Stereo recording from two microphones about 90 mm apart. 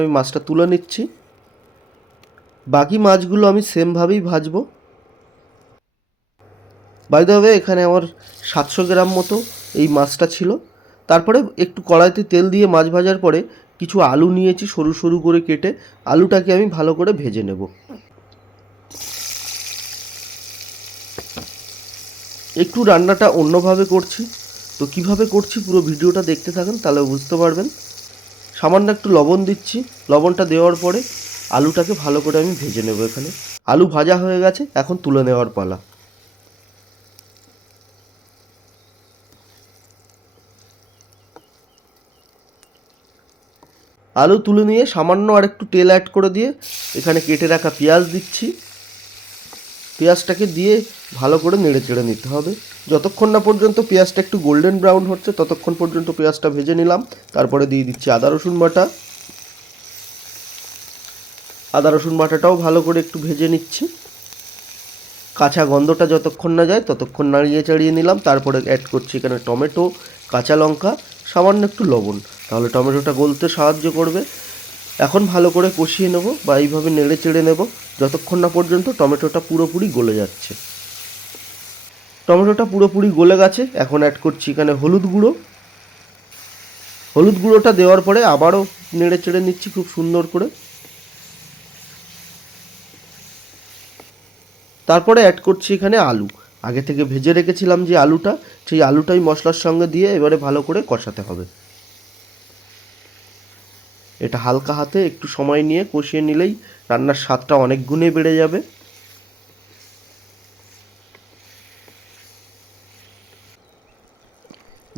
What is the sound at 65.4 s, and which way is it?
Speech, 20° right (ahead or behind).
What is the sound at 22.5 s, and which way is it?
Speech, 20° right (ahead or behind).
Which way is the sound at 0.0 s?
25° right (ahead or behind).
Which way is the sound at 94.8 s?
20° right (ahead or behind).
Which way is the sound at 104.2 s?
30° right (ahead or behind).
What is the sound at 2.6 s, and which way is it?
Speech, 25° right (ahead or behind).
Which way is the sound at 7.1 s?
30° right (ahead or behind).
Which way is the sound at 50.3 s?
30° right (ahead or behind).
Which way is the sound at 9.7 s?
30° right (ahead or behind).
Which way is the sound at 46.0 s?
25° right (ahead or behind).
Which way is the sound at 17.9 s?
15° right (ahead or behind).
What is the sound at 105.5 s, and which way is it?
Speech, 20° right (ahead or behind).